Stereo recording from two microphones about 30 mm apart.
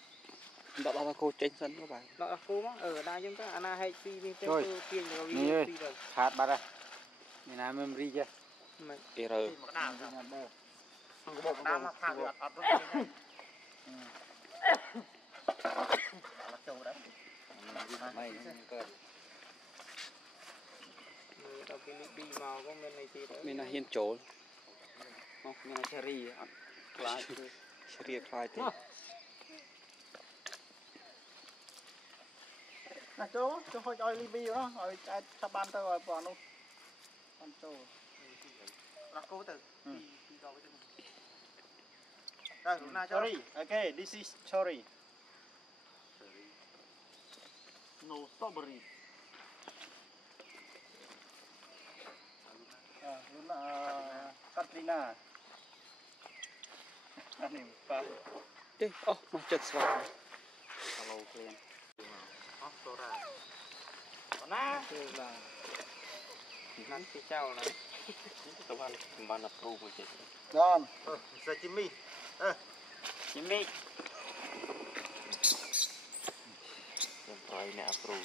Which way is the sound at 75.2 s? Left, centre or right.
Right.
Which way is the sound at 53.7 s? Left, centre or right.
Right.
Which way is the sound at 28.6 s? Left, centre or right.
Left.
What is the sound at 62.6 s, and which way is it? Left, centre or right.
Speech, left.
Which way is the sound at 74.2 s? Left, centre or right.
Right.